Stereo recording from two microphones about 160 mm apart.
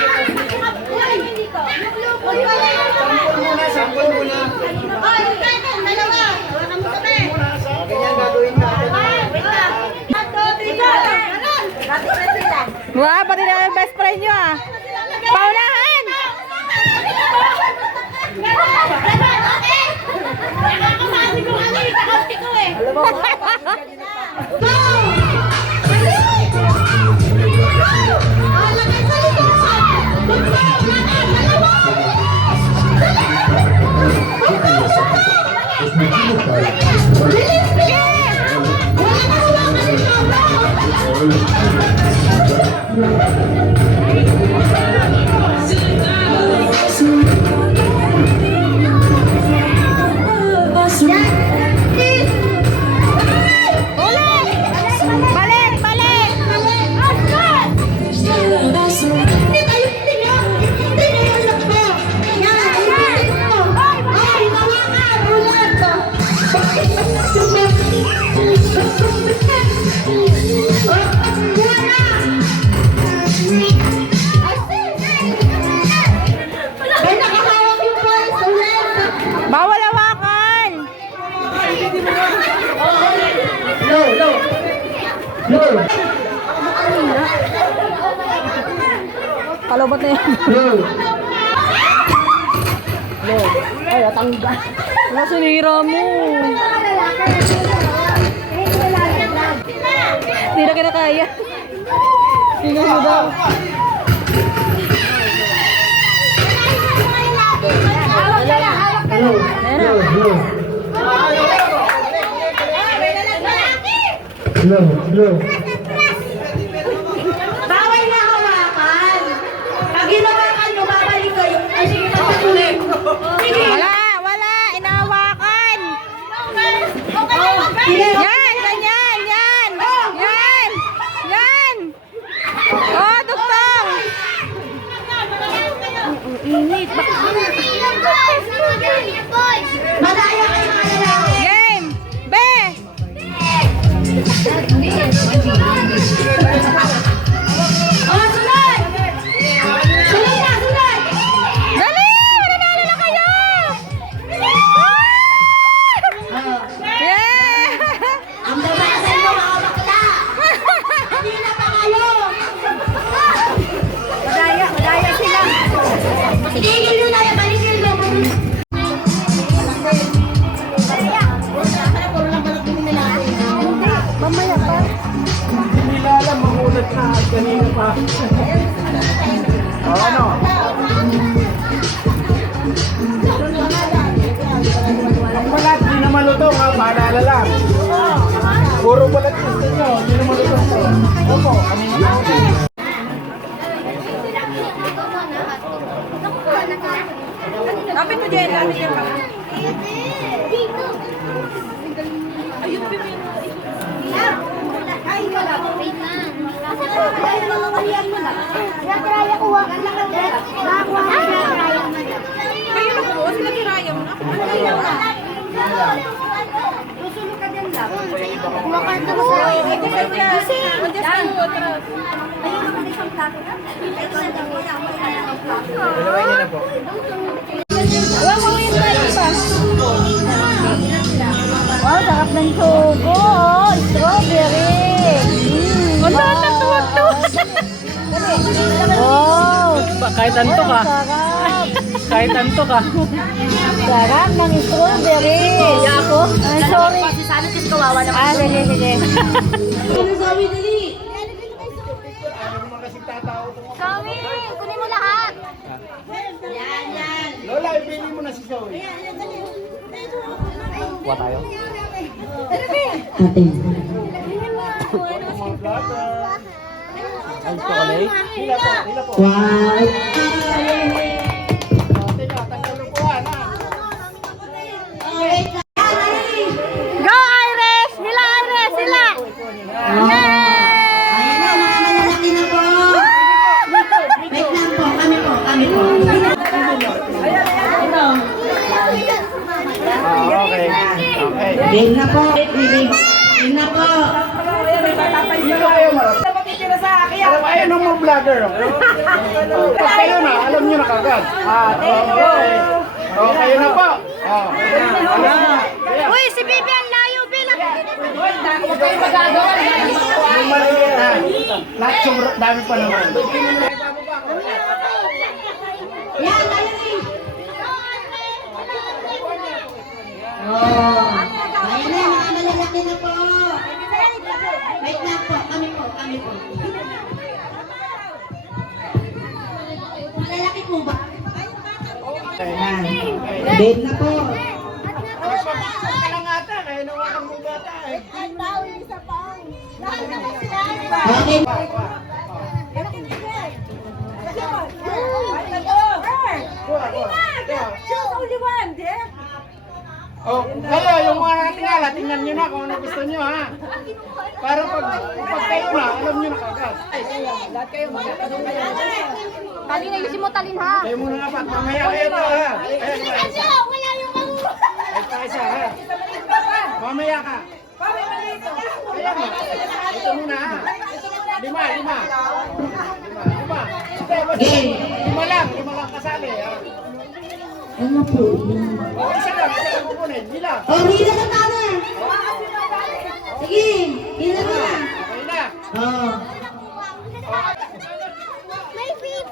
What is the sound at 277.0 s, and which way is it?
Children playing, 5° right (ahead or behind).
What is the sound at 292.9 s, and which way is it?
Children playing, 35° right (ahead or behind).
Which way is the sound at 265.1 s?
65° left (ahead or behind).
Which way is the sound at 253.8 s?
5° right (ahead or behind).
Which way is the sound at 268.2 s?
Centre (ahead or behind).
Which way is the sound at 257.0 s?
Centre (ahead or behind).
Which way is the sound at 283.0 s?
25° right (ahead or behind).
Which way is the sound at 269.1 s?
Centre (ahead or behind).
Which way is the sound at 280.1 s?
5° right (ahead or behind).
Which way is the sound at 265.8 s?
25° right (ahead or behind).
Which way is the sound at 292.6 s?
15° right (ahead or behind).